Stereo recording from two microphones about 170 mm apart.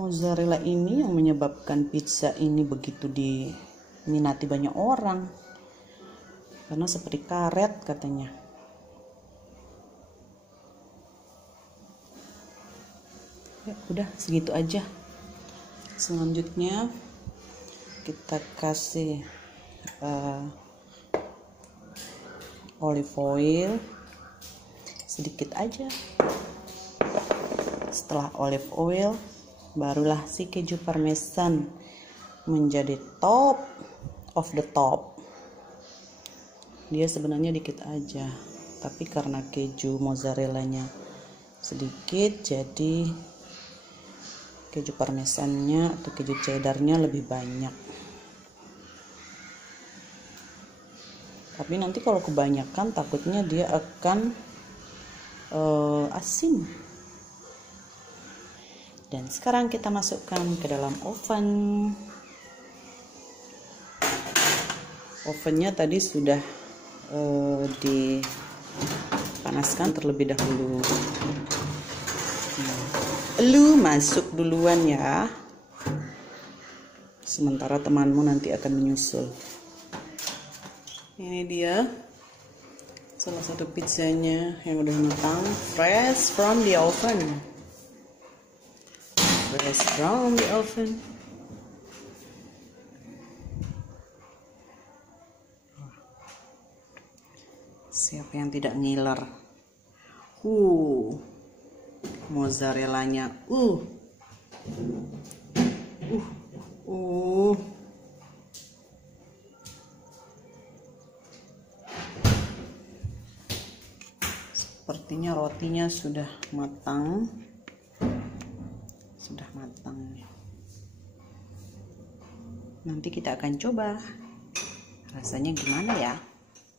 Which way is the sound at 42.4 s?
25° right (ahead or behind).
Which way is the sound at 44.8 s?
25° right (ahead or behind).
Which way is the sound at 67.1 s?
15° right (ahead or behind).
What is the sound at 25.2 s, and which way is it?
Speech, 20° right (ahead or behind).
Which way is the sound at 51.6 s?
25° right (ahead or behind).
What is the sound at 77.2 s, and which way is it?
Speech, 5° right (ahead or behind).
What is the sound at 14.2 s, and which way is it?
A woman's voice, centre (ahead or behind).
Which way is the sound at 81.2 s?
10° left (ahead or behind).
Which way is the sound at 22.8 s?
25° right (ahead or behind).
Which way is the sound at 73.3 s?
Centre (ahead or behind).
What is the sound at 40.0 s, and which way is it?
Speech, 25° right (ahead or behind).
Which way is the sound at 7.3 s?
15° right (ahead or behind).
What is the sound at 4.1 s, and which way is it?
Speech, 25° right (ahead or behind).